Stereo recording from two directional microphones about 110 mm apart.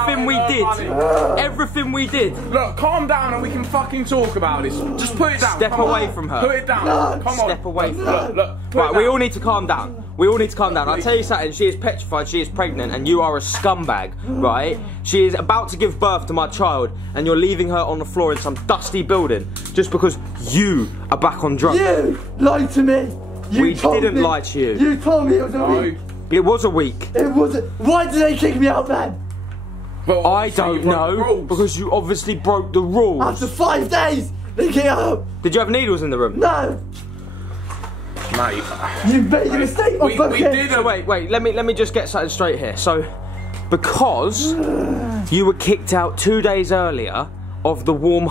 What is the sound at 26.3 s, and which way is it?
Speech, 25° left (ahead or behind).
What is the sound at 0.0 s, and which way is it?
Speech, 20° left (ahead or behind).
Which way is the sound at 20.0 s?
20° left (ahead or behind).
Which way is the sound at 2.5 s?
35° right (ahead or behind).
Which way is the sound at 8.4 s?
35° right (ahead or behind).